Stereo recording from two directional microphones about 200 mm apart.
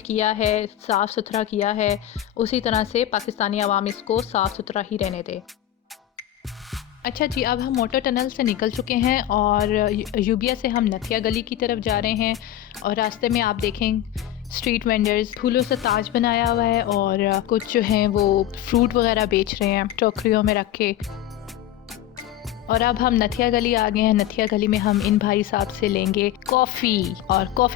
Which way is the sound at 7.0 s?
50° left (ahead or behind).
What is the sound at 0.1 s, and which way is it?
Speech, 35° left (ahead or behind).